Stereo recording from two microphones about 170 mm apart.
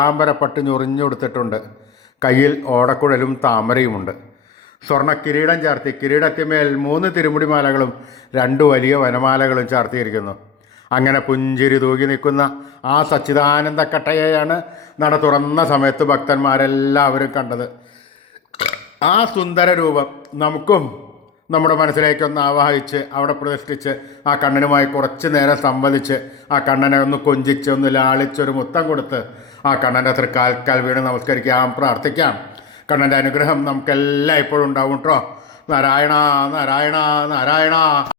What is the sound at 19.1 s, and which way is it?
A man's voice, 35° left (ahead or behind).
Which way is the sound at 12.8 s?
30° left (ahead or behind).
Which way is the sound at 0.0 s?
25° left (ahead or behind).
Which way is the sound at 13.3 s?
20° left (ahead or behind).